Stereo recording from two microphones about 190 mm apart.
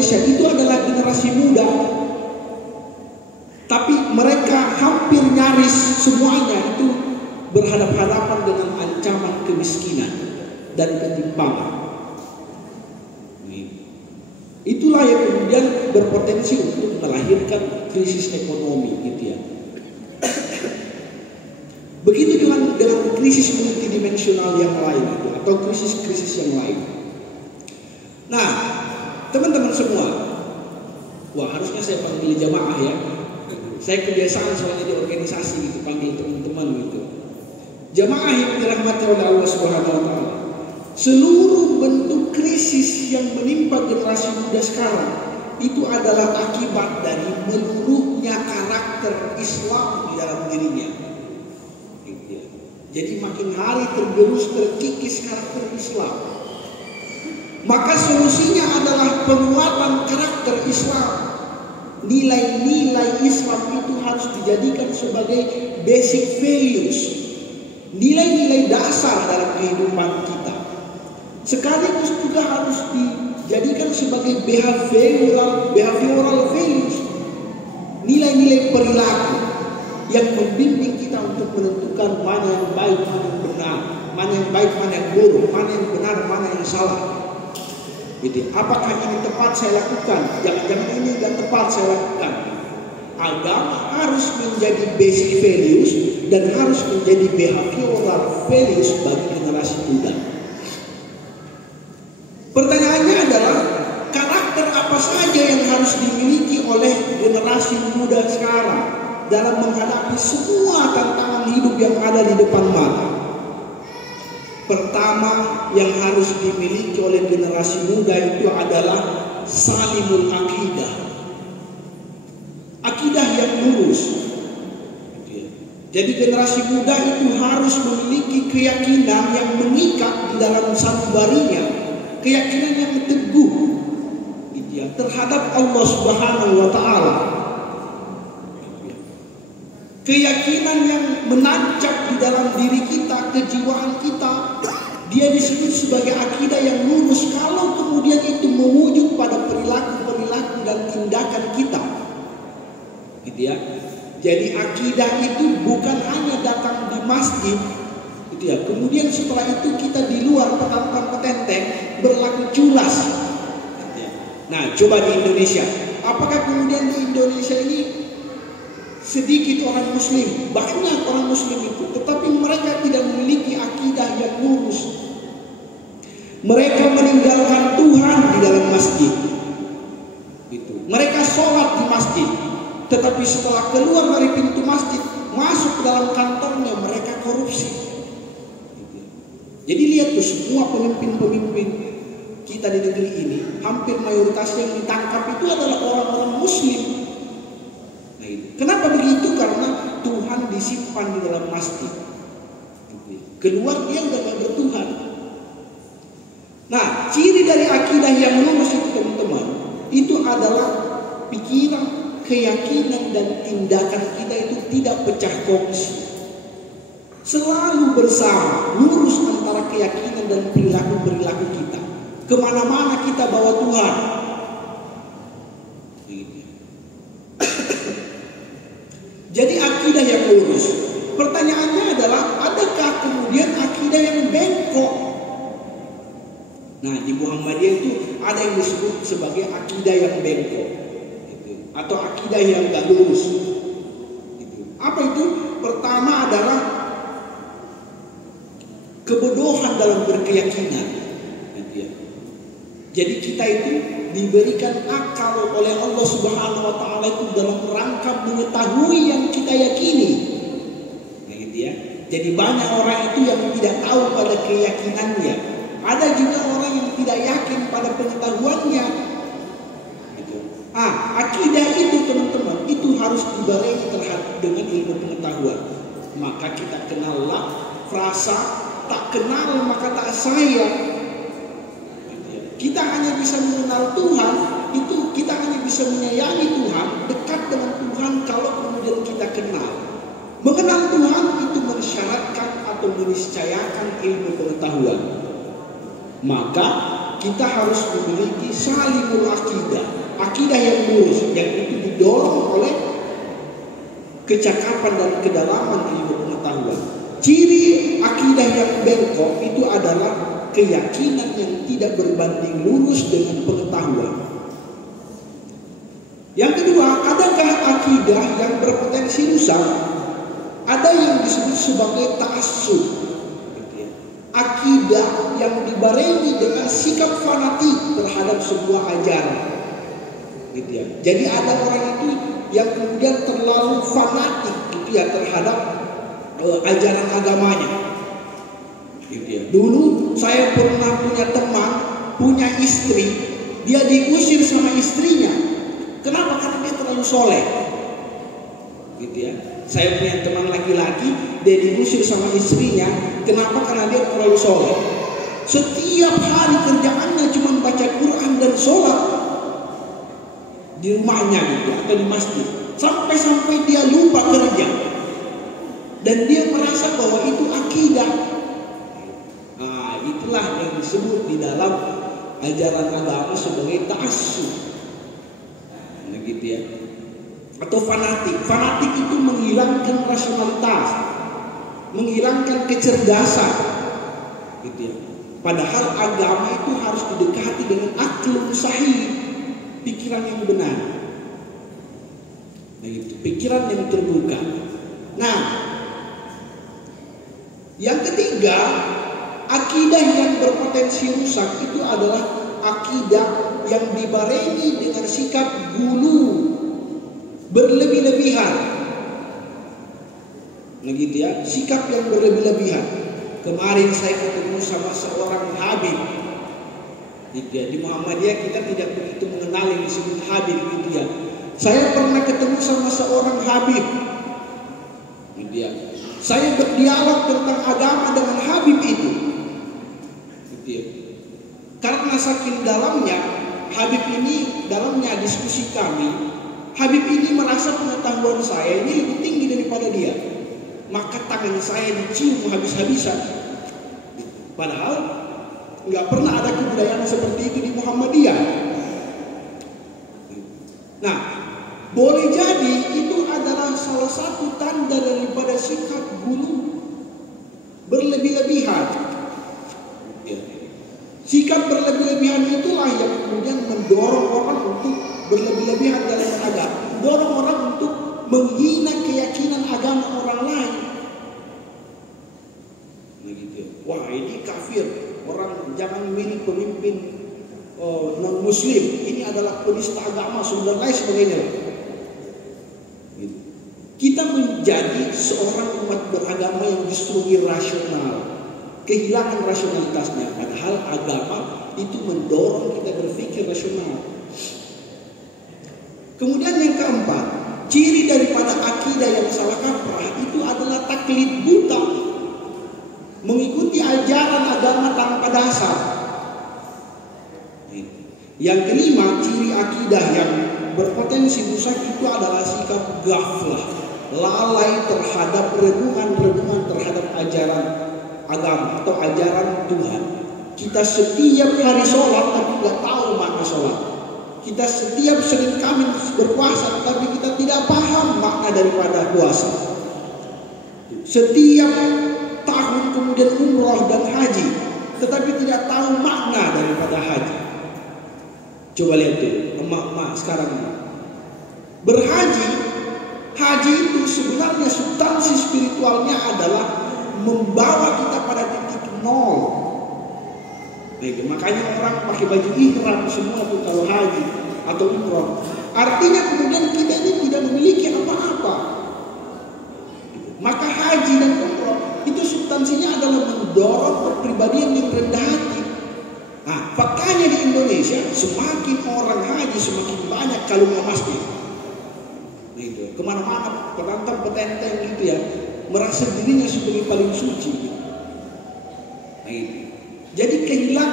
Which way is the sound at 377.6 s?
40° left (ahead or behind).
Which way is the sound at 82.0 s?
40° left (ahead or behind).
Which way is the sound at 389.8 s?
40° left (ahead or behind).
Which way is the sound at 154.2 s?
40° left (ahead or behind).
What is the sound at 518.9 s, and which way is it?
Speech, 40° left (ahead or behind).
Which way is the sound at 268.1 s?
40° left (ahead or behind).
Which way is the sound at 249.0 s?
40° left (ahead or behind).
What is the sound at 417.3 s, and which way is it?
A woman's voice, 40° left (ahead or behind).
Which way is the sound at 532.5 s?
40° left (ahead or behind).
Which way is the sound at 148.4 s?
40° left (ahead or behind).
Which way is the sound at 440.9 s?
40° left (ahead or behind).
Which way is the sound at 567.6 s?
40° left (ahead or behind).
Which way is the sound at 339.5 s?
40° left (ahead or behind).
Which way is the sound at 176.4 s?
40° left (ahead or behind).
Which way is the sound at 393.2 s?
40° left (ahead or behind).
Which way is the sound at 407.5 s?
40° left (ahead or behind).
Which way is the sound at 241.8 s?
40° left (ahead or behind).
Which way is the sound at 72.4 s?
40° left (ahead or behind).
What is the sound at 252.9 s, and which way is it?
A man's voice, 40° left (ahead or behind).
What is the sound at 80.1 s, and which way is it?
Speech, 40° left (ahead or behind).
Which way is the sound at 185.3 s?
40° left (ahead or behind).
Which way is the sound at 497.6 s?
40° left (ahead or behind).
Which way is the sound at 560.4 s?
40° left (ahead or behind).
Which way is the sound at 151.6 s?
40° left (ahead or behind).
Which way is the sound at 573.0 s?
40° left (ahead or behind).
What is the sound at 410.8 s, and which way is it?
A woman's voice, 40° left (ahead or behind).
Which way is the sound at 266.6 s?
40° left (ahead or behind).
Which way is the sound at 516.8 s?
40° left (ahead or behind).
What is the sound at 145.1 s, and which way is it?
Speech, 40° left (ahead or behind).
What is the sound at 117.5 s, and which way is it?
A man's voice, 40° left (ahead or behind).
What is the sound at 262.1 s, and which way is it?
A man's voice, 40° left (ahead or behind).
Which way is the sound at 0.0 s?
40° left (ahead or behind).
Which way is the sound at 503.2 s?
40° left (ahead or behind).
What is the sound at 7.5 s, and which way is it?
A woman's voice, 40° left (ahead or behind).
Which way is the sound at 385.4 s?
40° left (ahead or behind).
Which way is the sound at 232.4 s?
40° left (ahead or behind).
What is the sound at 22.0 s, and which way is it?
A woman's voice, 40° left (ahead or behind).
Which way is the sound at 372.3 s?
40° left (ahead or behind).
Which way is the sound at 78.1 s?
40° left (ahead or behind).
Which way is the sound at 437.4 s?
40° left (ahead or behind).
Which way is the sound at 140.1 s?
40° left (ahead or behind).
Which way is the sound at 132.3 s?
40° left (ahead or behind).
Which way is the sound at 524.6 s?
40° left (ahead or behind).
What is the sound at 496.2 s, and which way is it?
Speech, 40° left (ahead or behind).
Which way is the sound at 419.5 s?
40° left (ahead or behind).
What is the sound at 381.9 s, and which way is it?
A man's voice, 40° left (ahead or behind).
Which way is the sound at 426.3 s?
40° left (ahead or behind).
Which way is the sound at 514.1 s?
40° left (ahead or behind).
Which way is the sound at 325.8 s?
40° left (ahead or behind).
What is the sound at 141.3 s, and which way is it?
Speech, 40° left (ahead or behind).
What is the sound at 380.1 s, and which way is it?
A man's voice, 40° left (ahead or behind).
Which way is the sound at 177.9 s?
40° left (ahead or behind).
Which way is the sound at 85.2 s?
40° left (ahead or behind).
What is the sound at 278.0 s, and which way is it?
A woman's voice, 45° left (ahead or behind).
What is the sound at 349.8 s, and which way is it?
A man's voice, 45° left (ahead or behind).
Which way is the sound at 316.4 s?
40° left (ahead or behind).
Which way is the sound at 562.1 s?
40° left (ahead or behind).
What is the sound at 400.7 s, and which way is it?
A woman's voice, 40° left (ahead or behind).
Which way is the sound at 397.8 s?
40° left (ahead or behind).